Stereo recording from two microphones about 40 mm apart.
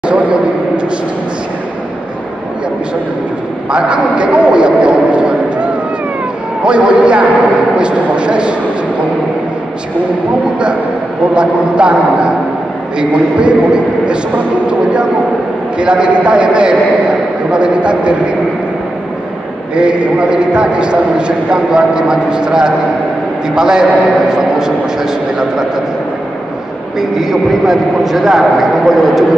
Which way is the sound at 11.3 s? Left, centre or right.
Right.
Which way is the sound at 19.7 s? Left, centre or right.
Right.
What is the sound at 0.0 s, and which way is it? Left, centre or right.
A man's voice, right.